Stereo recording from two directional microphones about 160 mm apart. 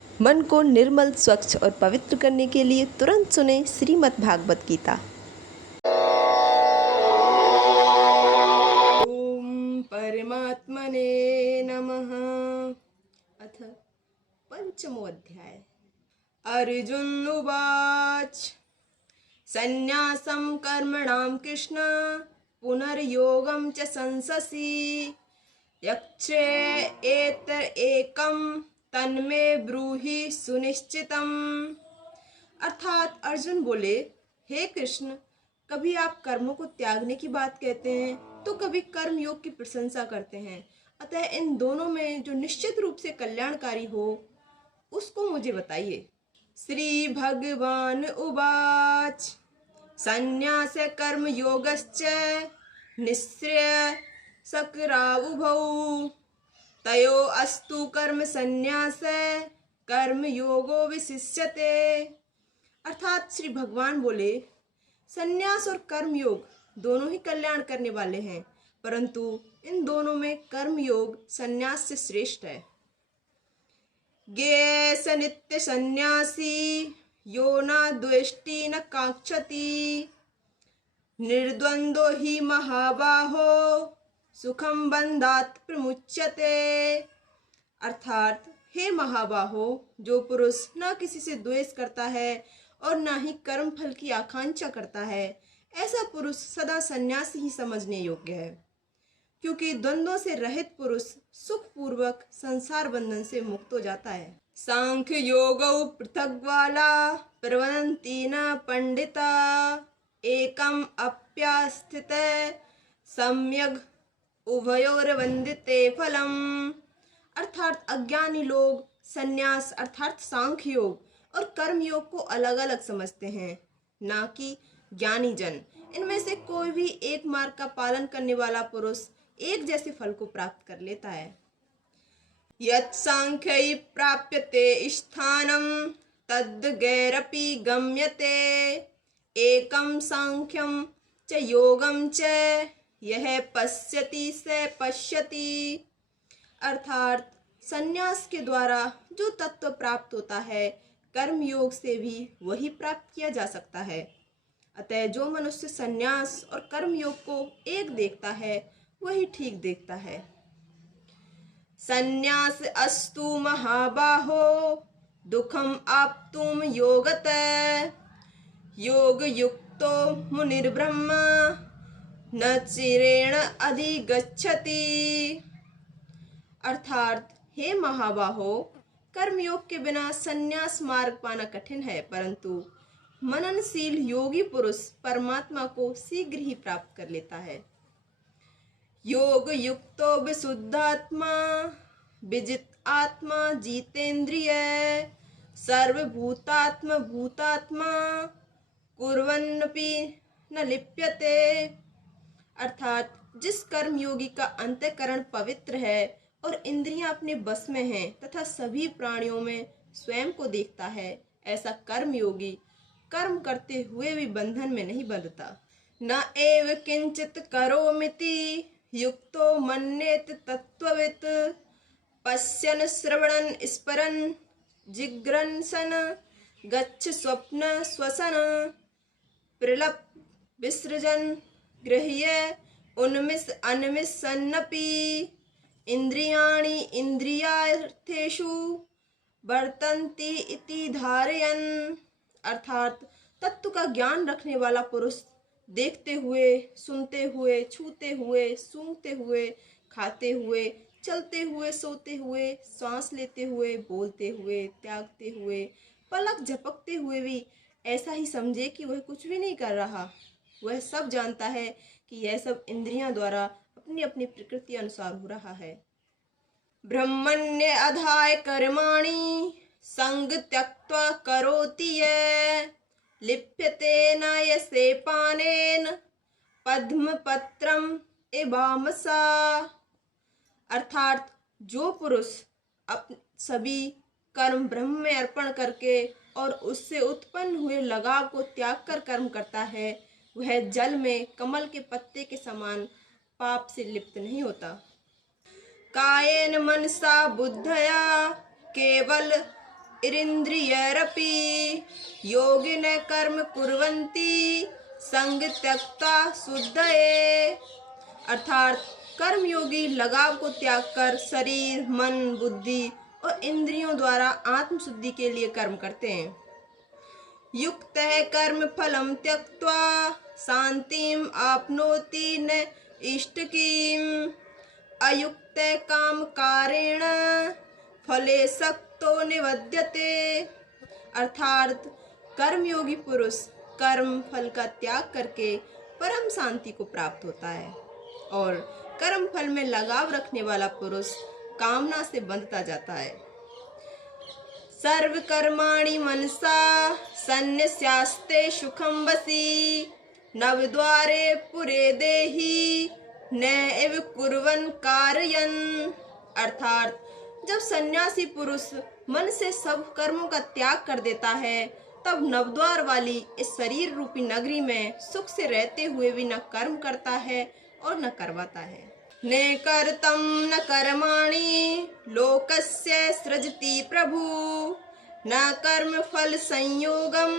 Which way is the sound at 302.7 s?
5° left (ahead or behind).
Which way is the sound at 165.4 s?
5° left (ahead or behind).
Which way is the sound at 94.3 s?
Centre (ahead or behind).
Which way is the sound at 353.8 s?
5° left (ahead or behind).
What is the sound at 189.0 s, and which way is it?
Speech, 5° left (ahead or behind).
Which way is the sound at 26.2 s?
Centre (ahead or behind).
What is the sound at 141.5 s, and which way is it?
A woman's voice, centre (ahead or behind).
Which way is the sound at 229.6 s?
5° left (ahead or behind).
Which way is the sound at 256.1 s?
5° left (ahead or behind).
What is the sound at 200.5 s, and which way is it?
Speech, 5° left (ahead or behind).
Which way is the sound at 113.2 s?
Centre (ahead or behind).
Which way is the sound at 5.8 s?
20° left (ahead or behind).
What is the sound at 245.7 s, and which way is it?
Speech, 5° left (ahead or behind).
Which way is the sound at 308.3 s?
5° right (ahead or behind).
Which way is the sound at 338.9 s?
5° left (ahead or behind).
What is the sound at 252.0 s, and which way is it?
Speech, 5° left (ahead or behind).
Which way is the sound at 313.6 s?
5° left (ahead or behind).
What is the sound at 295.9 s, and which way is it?
Speech, 5° left (ahead or behind).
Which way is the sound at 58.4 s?
Centre (ahead or behind).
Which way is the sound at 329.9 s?
50° right (ahead or behind).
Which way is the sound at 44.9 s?
Centre (ahead or behind).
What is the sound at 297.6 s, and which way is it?
Speech, 5° left (ahead or behind).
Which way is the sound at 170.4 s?
5° left (ahead or behind).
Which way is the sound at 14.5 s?
5° left (ahead or behind).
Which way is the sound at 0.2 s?
50° right (ahead or behind).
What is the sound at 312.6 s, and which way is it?
Music, 50° right (ahead or behind).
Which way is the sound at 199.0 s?
5° left (ahead or behind).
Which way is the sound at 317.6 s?
5° left (ahead or behind).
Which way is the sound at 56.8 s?
5° left (ahead or behind).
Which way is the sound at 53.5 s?
5° left (ahead or behind).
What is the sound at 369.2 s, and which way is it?
A woman's voice, 5° left (ahead or behind).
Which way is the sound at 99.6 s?
Centre (ahead or behind).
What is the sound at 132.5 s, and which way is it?
A woman's voice, centre (ahead or behind).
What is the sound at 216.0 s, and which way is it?
Speech, 5° left (ahead or behind).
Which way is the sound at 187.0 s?
5° left (ahead or behind).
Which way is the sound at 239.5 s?
5° left (ahead or behind).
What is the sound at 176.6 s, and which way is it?
A woman's voice, 5° left (ahead or behind).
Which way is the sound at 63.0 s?
Centre (ahead or behind).